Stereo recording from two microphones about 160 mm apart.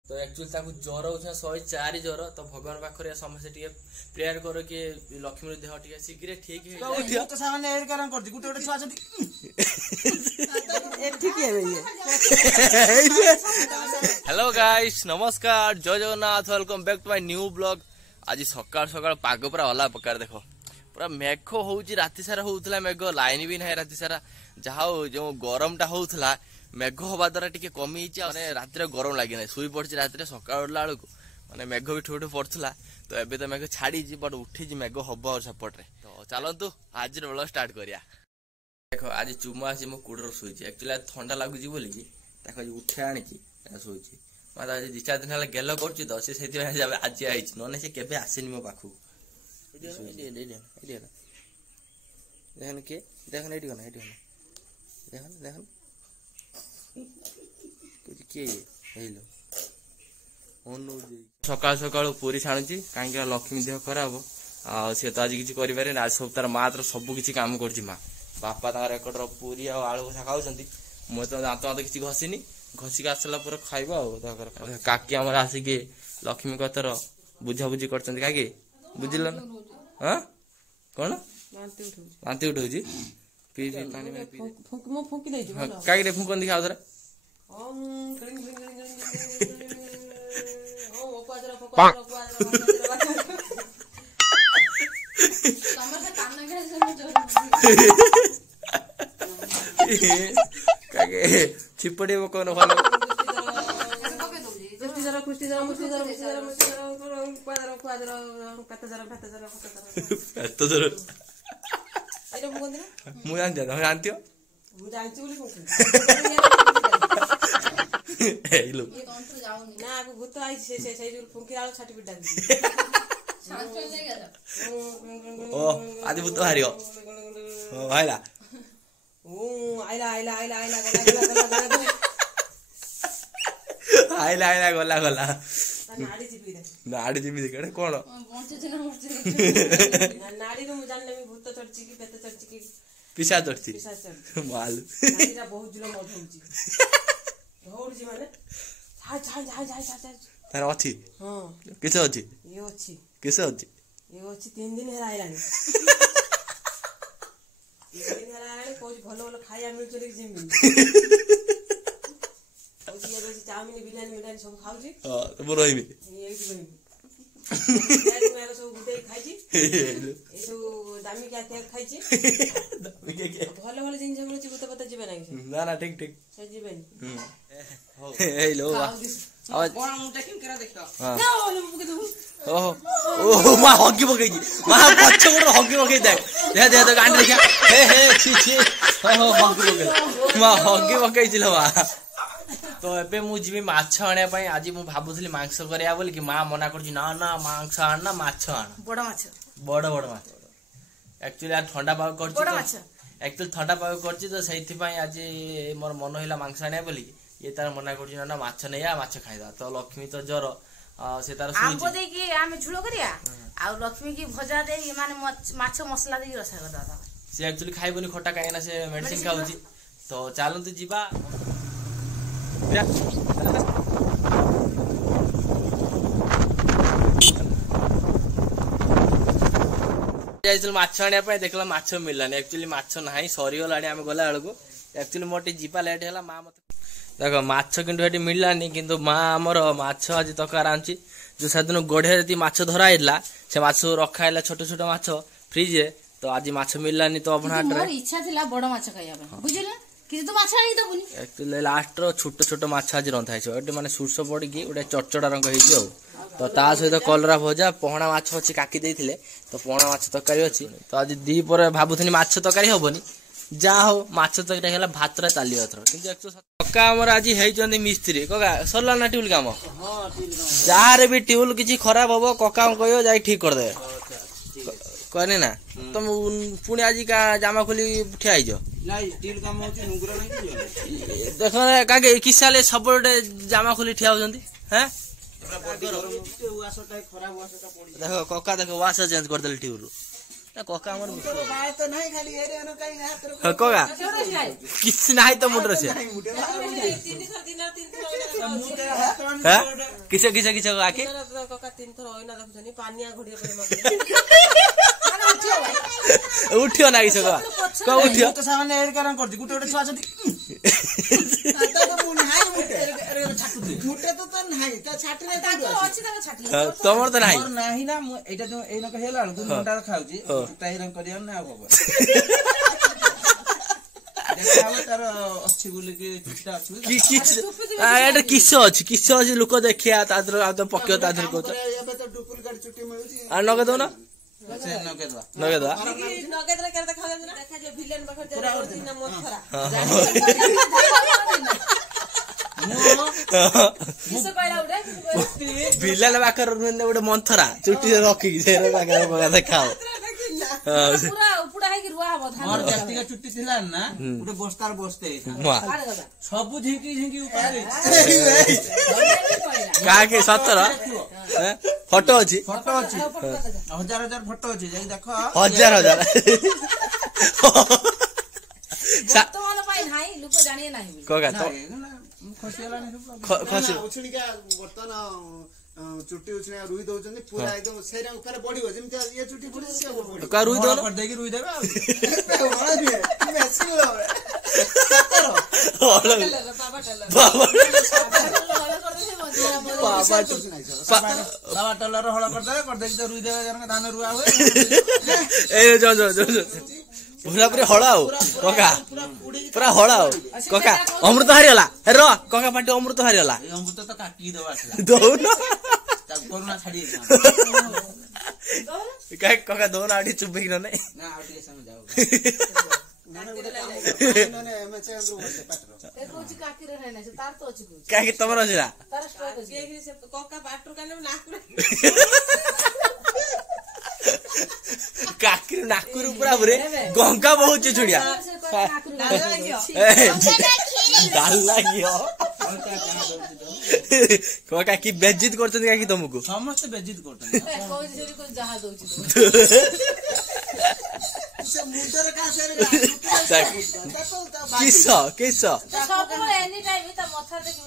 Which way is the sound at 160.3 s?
20° left (ahead or behind).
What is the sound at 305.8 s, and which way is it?
A man's voice, 10° left (ahead or behind).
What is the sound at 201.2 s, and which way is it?
A man's voice, 10° right (ahead or behind).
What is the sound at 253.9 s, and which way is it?
A man's voice, 15° left (ahead or behind).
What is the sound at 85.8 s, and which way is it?
A man's voice, 10° left (ahead or behind).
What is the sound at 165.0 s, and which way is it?
Speech, 30° left (ahead or behind).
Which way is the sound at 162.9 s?
25° left (ahead or behind).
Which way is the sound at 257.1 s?
Centre (ahead or behind).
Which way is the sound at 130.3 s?
10° right (ahead or behind).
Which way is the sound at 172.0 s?
20° left (ahead or behind).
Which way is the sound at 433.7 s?
15° left (ahead or behind).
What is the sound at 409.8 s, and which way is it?
A man's voice, 15° left (ahead or behind).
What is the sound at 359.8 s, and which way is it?
Speech, centre (ahead or behind).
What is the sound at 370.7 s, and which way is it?
Speech, 15° left (ahead or behind).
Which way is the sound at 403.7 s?
Centre (ahead or behind).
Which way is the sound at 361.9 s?
20° left (ahead or behind).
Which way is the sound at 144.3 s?
20° left (ahead or behind).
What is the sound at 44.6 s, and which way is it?
A man's voice, 5° right (ahead or behind).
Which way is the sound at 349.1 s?
5° left (ahead or behind).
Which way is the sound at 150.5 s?
15° left (ahead or behind).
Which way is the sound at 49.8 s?
15° right (ahead or behind).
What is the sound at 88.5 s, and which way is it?
Music, centre (ahead or behind).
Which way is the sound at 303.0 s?
Centre (ahead or behind).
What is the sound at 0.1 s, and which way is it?
Speech, 30° right (ahead or behind).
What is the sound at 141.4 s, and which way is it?
Speech, centre (ahead or behind).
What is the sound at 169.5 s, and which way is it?
Speech, 10° left (ahead or behind).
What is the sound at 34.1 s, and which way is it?
Speech, 20° right (ahead or behind).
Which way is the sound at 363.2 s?
Centre (ahead or behind).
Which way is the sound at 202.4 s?
10° left (ahead or behind).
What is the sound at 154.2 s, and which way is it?
Speech, centre (ahead or behind).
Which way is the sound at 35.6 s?
Centre (ahead or behind).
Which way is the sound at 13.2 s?
20° left (ahead or behind).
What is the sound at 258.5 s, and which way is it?
A man's voice, 15° left (ahead or behind).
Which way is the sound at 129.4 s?
Centre (ahead or behind).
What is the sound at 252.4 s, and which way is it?
A man's voice, 5° left (ahead or behind).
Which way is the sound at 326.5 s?
Centre (ahead or behind).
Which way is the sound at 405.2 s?
5° left (ahead or behind).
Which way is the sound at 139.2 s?
5° left (ahead or behind).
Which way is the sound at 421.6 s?
Centre (ahead or behind).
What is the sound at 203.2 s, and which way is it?
A man's voice, 10° right (ahead or behind).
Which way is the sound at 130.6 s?
10° left (ahead or behind).